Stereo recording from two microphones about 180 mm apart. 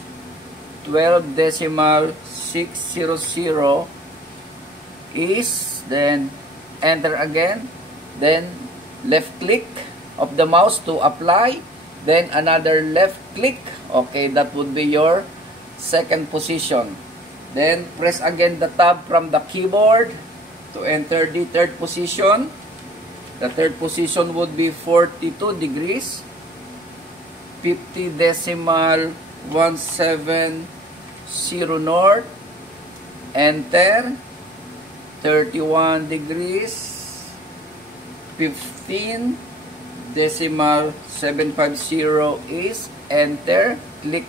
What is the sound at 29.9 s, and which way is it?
Speech, 30° right (ahead or behind).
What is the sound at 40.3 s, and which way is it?
Speech, 25° right (ahead or behind).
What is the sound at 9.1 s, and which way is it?
Speech, 30° right (ahead or behind).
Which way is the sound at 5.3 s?
25° right (ahead or behind).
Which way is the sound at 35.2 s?
25° right (ahead or behind).